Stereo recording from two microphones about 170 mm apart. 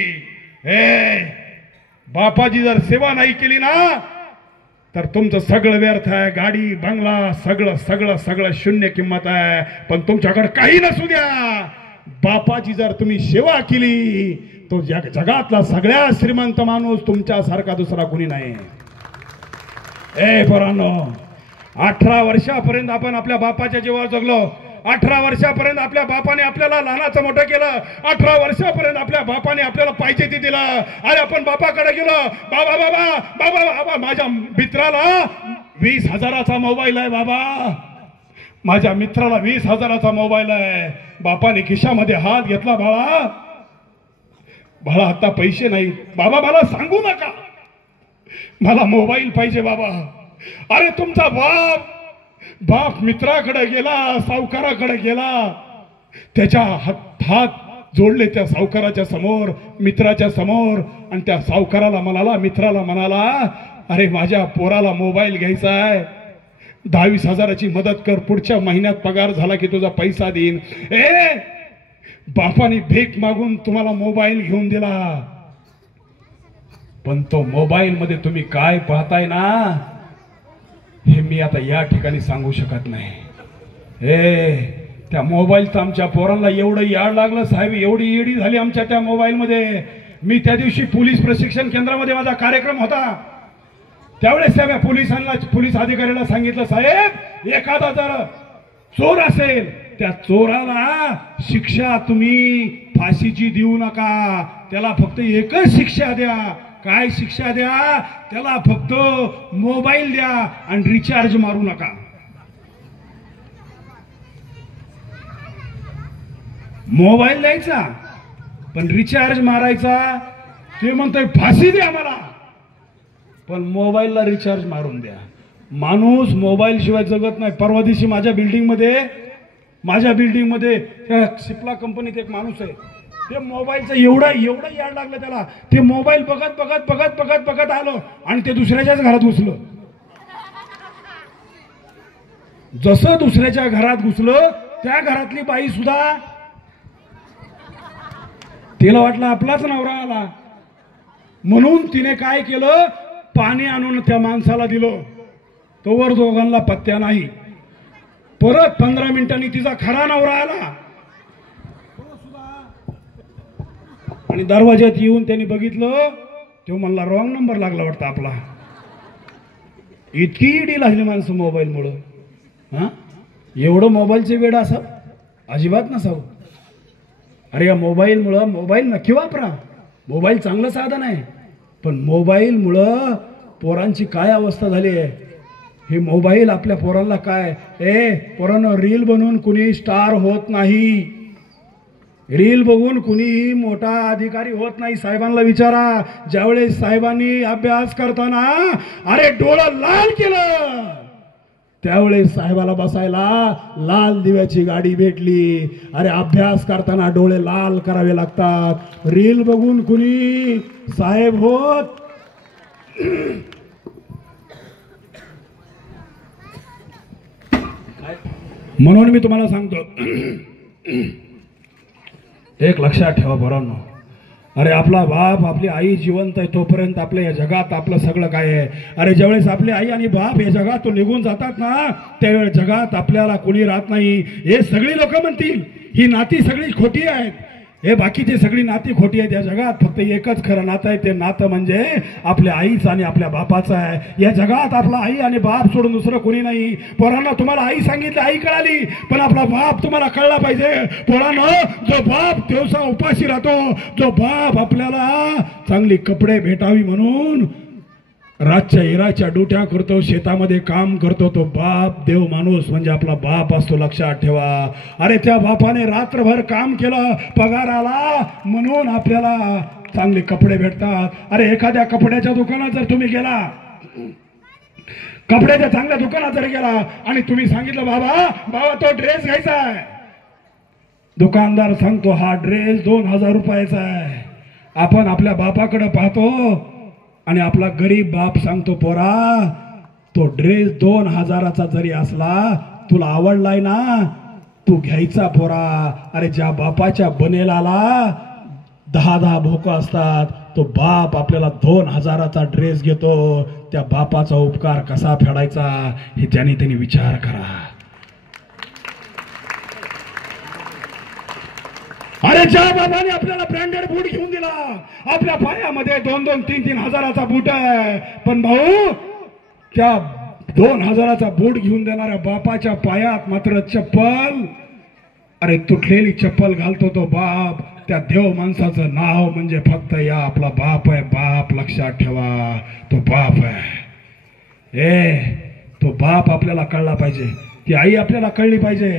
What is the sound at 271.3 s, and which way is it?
A man's voice, 55° left (ahead or behind).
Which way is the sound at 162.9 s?
40° left (ahead or behind).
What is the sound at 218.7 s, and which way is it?
A man's voice, 65° left (ahead or behind).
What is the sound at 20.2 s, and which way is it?
A man's voice, 55° left (ahead or behind).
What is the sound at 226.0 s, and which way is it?
A man's voice, 55° left (ahead or behind).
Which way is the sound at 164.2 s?
50° left (ahead or behind).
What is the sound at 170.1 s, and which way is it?
A man's voice, 50° left (ahead or behind).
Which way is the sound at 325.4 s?
65° left (ahead or behind).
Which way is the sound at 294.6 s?
55° left (ahead or behind).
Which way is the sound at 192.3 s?
55° left (ahead or behind).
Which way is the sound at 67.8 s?
45° left (ahead or behind).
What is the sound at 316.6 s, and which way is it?
A man's voice, 50° left (ahead or behind).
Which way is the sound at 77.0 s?
45° left (ahead or behind).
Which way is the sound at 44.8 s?
50° left (ahead or behind).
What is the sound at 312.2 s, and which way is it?
A man's voice, 65° left (ahead or behind).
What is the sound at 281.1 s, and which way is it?
A man's voice, 60° left (ahead or behind).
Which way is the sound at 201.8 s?
50° left (ahead or behind).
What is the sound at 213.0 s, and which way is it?
A man's voice, 45° left (ahead or behind).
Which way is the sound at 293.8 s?
55° left (ahead or behind).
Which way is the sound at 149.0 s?
55° left (ahead or behind).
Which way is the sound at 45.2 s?
50° left (ahead or behind).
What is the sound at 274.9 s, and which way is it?
A man's voice, 60° left (ahead or behind).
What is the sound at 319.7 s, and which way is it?
A man's voice, 60° left (ahead or behind).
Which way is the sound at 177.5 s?
60° left (ahead or behind).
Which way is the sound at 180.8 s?
60° left (ahead or behind).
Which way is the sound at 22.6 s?
55° left (ahead or behind).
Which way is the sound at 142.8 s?
55° left (ahead or behind).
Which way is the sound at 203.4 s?
50° left (ahead or behind).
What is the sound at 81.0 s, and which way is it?
A man's voice, 45° left (ahead or behind).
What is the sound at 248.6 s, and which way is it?
Speech, 60° left (ahead or behind).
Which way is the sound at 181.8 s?
55° left (ahead or behind).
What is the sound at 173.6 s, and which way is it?
A man's voice, 50° left (ahead or behind).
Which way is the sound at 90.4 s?
45° left (ahead or behind).